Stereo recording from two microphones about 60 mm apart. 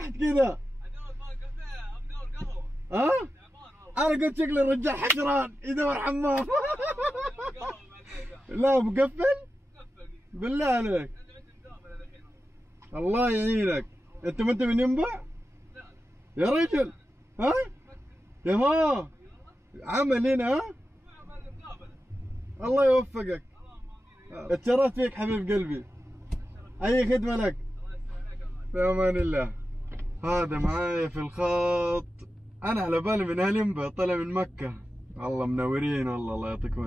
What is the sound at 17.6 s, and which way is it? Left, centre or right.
Vehicle, right.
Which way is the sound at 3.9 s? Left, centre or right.
Centre.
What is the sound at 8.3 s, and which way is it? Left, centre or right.
A man's voice, right.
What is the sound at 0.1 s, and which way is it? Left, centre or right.
A man's voice, right.